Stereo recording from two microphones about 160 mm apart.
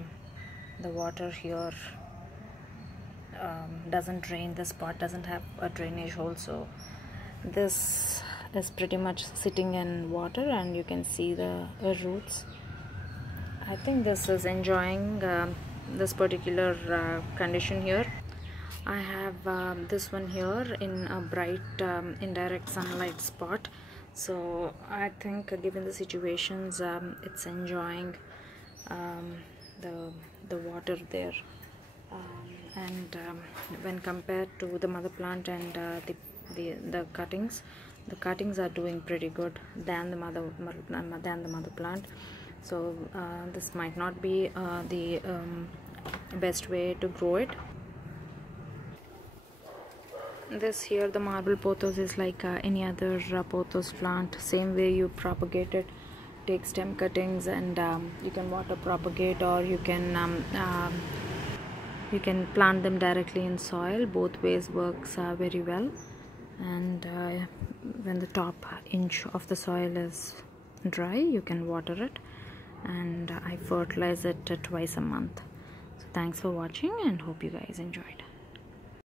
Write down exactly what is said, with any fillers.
the water here um, doesn't drain. This part doesn't have a drainage hole, so this is pretty much sitting in water, and you can see the, the roots. I think this is enjoying um, this particular uh, condition here. I have um, this one here in a bright um, indirect sunlight spot, so I think uh, given the situations um, it's enjoying um, the, the water there, um, and um, when compared to the mother plant and uh, the, the, the cuttings, the cuttings are doing pretty good than the mother, than the mother plant. So uh, this might not be uh, the um, best way to grow it. This here, the marble pothos, is like uh, any other uh, pothos plant. Same way you propagate it, take stem cuttings, and um, you can water propagate, or you can um, um, you can plant them directly in soil. Both ways works uh, very well. And uh, when the top inch of the soil is dry, you can water it, and uh, I fertilize it uh, twice a month. So thanks for watching, and hope you guys enjoyed.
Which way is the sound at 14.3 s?
10° left (ahead or behind).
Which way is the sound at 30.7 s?
10° right (ahead or behind).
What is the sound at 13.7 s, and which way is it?
Speech, 35° left (ahead or behind).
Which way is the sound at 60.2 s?
Centre (ahead or behind).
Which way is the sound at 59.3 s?
20° right (ahead or behind).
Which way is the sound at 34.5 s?
15° left (ahead or behind).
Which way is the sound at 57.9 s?
25° right (ahead or behind).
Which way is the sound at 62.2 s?
10° left (ahead or behind).